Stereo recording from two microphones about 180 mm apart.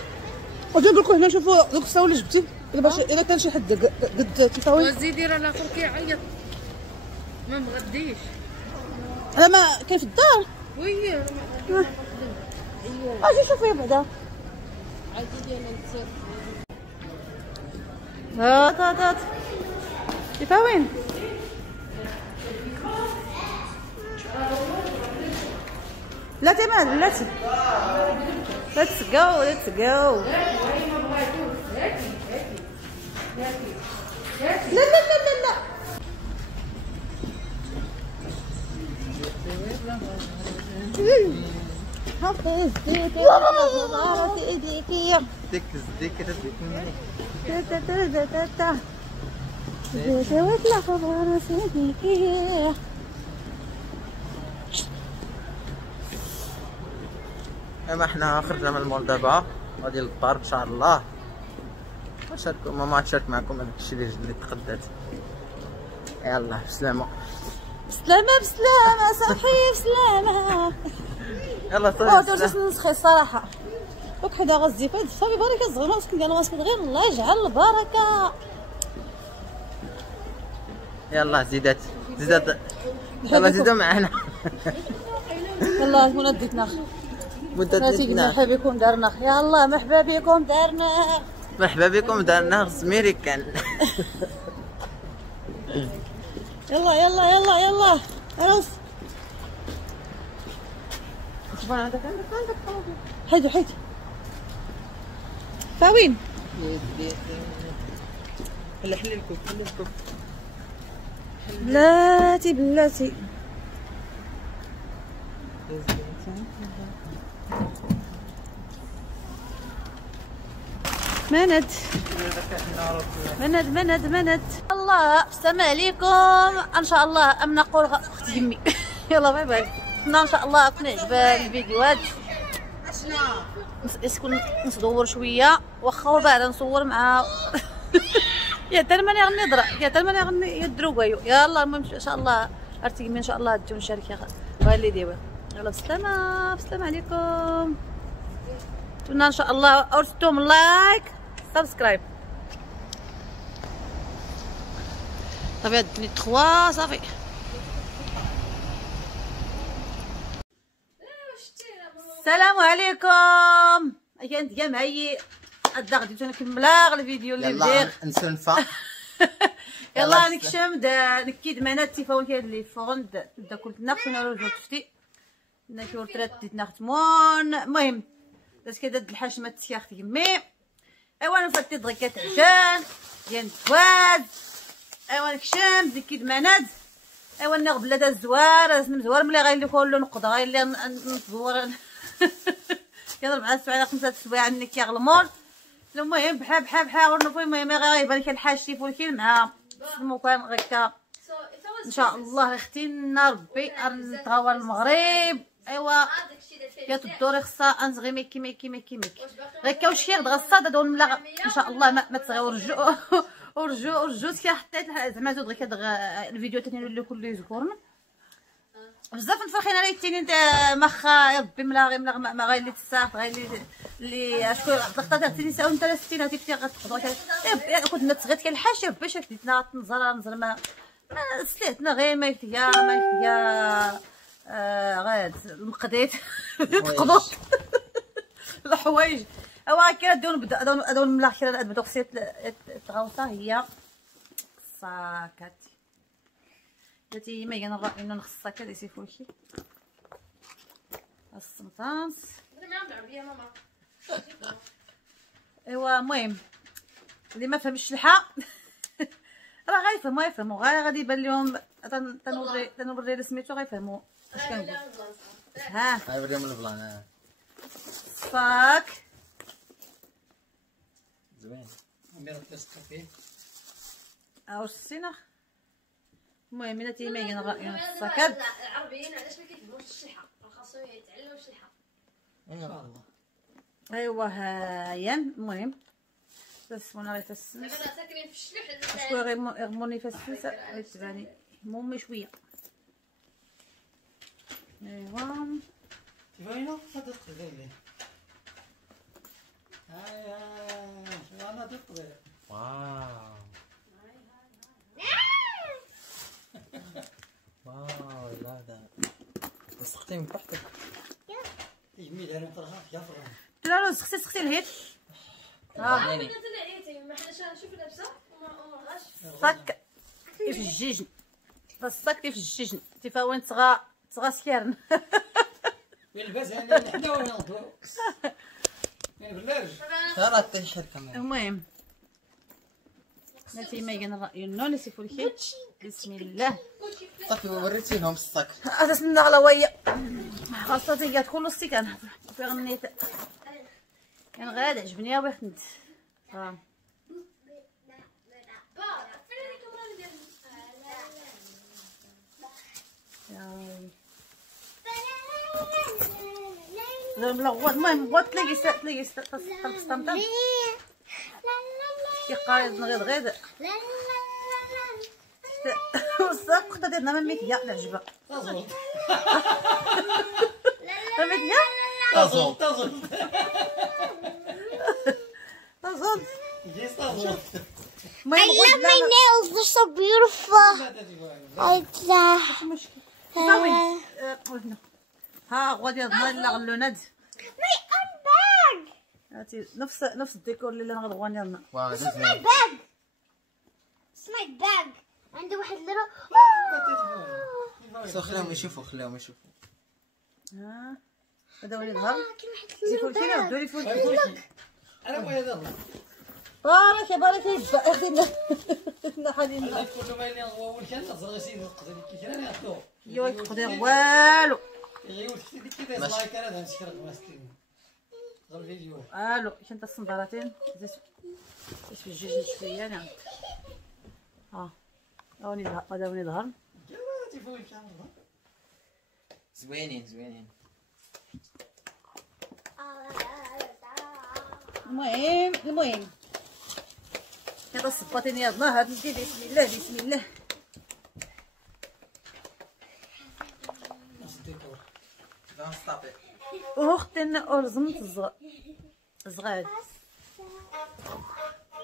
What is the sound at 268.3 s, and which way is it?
Speech, 10° left (ahead or behind).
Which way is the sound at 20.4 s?
Centre (ahead or behind).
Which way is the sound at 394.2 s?
30° right (ahead or behind).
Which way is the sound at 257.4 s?
10° left (ahead or behind).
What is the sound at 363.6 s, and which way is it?
A child's voice, 70° right (ahead or behind).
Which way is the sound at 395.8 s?
Centre (ahead or behind).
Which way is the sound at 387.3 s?
45° right (ahead or behind).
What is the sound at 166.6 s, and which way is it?
Speech, 10° left (ahead or behind).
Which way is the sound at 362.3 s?
10° left (ahead or behind).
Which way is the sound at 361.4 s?
70° right (ahead or behind).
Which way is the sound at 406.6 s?
25° left (ahead or behind).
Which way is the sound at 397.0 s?
20° right (ahead or behind).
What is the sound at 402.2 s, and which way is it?
A child's voice, 60° right (ahead or behind).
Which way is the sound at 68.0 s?
25° right (ahead or behind).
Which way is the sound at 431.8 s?
70° right (ahead or behind).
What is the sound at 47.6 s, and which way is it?
Speech, 15° right (ahead or behind).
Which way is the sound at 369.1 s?
40° left (ahead or behind).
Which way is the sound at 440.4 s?
70° right (ahead or behind).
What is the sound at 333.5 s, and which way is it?
Speech, 5° left (ahead or behind).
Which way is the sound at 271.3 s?
25° right (ahead or behind).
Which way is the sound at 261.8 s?
10° left (ahead or behind).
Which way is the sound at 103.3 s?
30° right (ahead or behind).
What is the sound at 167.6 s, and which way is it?
Speech, 20° right (ahead or behind).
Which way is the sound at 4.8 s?
65° right (ahead or behind).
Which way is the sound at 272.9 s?
70° right (ahead or behind).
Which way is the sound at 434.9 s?
35° left (ahead or behind).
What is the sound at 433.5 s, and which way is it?
Hands, 70° right (ahead or behind).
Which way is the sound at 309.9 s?
35° right (ahead or behind).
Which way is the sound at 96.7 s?
40° right (ahead or behind).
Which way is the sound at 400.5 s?
15° left (ahead or behind).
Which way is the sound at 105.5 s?
50° right (ahead or behind).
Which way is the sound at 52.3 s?
20° right (ahead or behind).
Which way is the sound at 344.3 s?
10° left (ahead or behind).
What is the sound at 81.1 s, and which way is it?
A man's voice, 10° left (ahead or behind).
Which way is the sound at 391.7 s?
20° right (ahead or behind).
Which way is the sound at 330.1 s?
25° right (ahead or behind).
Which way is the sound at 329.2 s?
40° left (ahead or behind).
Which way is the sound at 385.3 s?
5° left (ahead or behind).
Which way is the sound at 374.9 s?
10° left (ahead or behind).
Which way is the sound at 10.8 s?
55° right (ahead or behind).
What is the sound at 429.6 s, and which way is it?
Speech, 55° right (ahead or behind).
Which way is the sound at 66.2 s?
15° left (ahead or behind).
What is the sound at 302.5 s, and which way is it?
Speech, 35° right (ahead or behind).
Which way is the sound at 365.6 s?
15° left (ahead or behind).